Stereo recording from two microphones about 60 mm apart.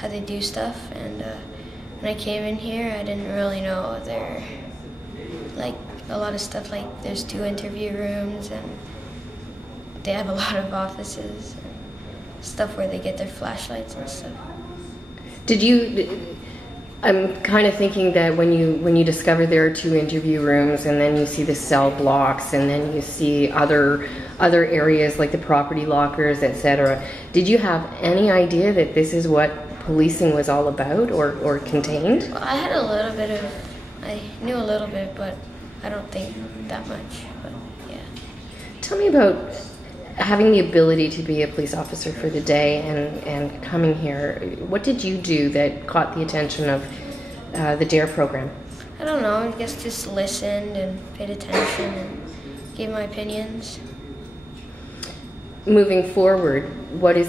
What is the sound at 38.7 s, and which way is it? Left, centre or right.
A woman's voice, left.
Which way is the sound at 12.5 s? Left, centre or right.
Centre.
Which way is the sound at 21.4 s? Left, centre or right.
Centre.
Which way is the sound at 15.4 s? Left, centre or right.
Left.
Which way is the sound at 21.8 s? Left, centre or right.
Left.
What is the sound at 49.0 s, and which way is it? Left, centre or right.
A woman's voice, centre.